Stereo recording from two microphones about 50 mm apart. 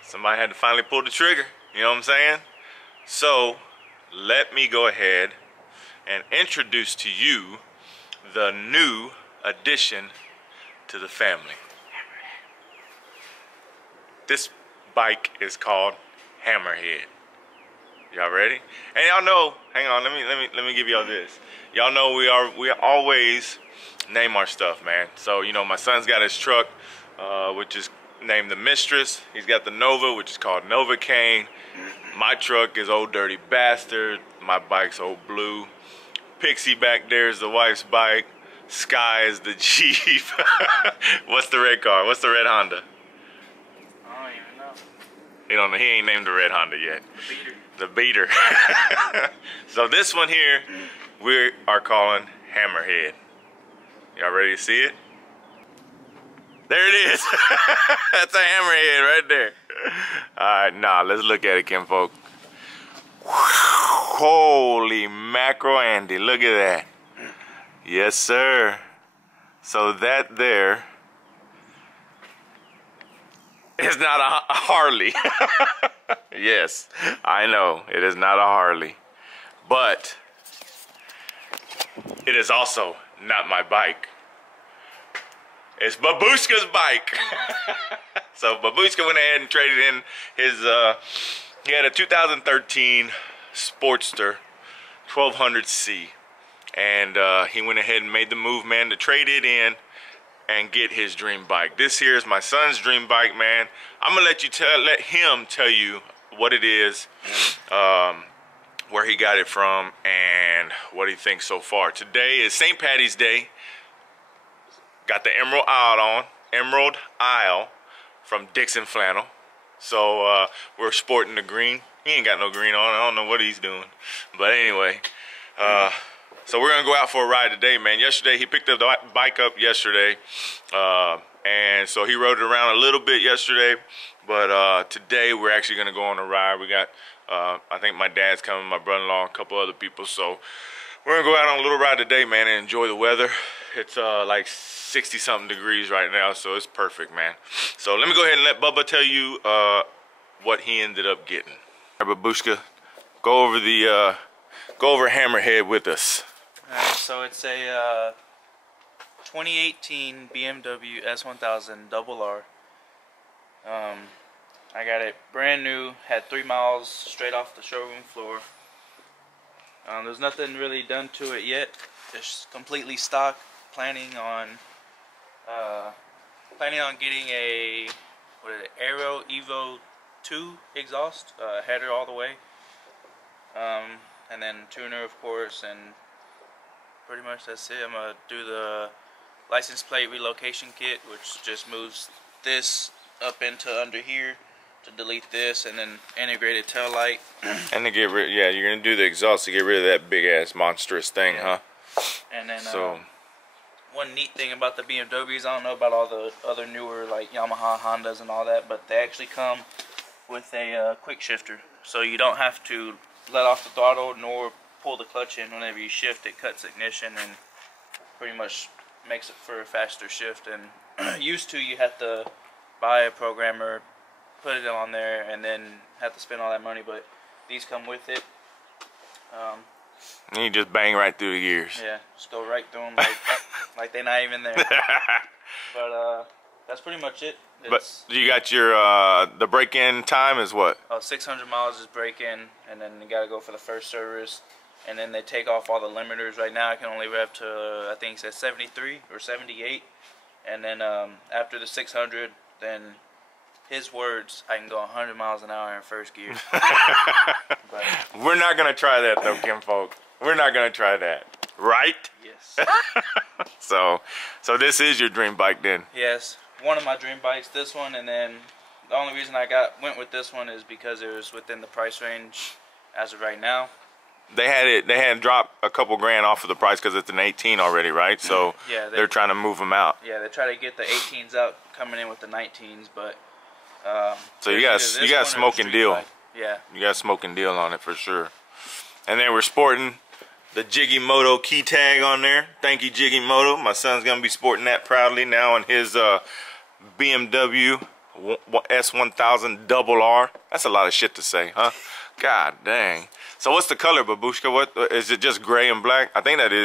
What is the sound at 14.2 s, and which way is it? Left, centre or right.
Speech, centre.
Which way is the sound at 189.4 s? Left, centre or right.
Centre.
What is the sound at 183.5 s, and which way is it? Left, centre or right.
Speech, centre.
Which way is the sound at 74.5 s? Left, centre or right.
Centre.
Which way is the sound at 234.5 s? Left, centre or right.
Centre.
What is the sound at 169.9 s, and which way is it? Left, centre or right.
Speech, right.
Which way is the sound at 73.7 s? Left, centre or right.
Centre.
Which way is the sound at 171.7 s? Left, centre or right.
Centre.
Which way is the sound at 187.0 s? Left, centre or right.
Centre.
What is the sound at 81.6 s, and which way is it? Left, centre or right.
Speech, centre.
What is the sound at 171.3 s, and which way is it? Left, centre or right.
Speech, right.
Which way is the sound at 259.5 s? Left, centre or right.
Centre.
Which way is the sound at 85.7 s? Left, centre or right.
Centre.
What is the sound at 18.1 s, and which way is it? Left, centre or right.
Speech, centre.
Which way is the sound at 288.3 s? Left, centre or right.
Centre.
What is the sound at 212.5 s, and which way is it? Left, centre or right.
Speech, right.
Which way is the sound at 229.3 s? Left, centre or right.
Centre.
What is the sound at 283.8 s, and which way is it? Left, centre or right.
Speech, centre.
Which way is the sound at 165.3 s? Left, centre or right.
Centre.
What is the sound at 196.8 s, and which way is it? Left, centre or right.
A man's voice, centre.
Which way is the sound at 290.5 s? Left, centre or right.
Centre.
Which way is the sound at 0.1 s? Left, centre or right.
Centre.